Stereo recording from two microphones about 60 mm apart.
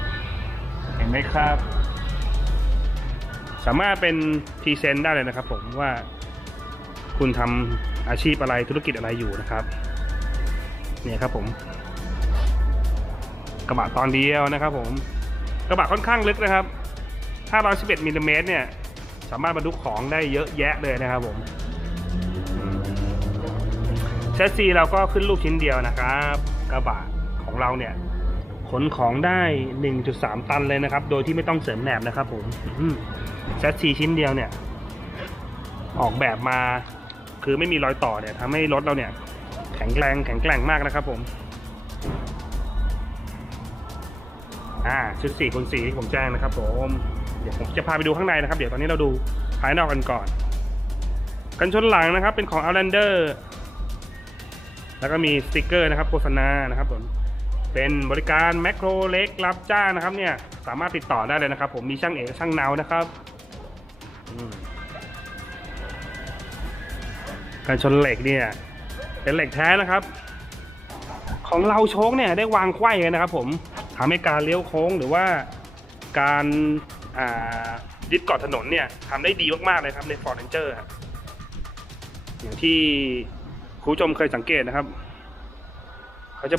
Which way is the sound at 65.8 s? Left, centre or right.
Centre.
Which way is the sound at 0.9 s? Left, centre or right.
Right.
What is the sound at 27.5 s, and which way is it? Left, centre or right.
Speech, centre.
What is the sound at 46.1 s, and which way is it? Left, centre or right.
Speech, centre.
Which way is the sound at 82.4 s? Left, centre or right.
Centre.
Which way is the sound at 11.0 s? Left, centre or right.
Centre.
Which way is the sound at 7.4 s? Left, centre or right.
Centre.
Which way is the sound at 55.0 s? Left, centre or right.
Centre.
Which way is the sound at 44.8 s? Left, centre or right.
Centre.